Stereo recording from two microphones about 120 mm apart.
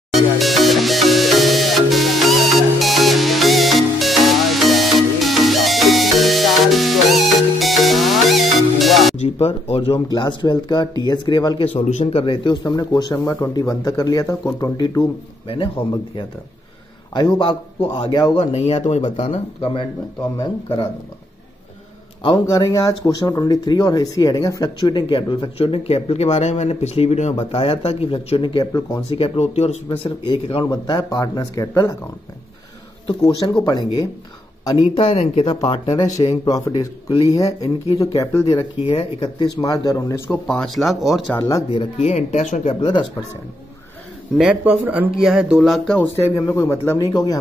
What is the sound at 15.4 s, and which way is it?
Speech, 50° left (ahead or behind).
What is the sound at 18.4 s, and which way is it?
Speech, 60° left (ahead or behind).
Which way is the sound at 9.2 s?
60° left (ahead or behind).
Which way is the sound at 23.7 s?
35° left (ahead or behind).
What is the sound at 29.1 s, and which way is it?
Speech, 55° left (ahead or behind).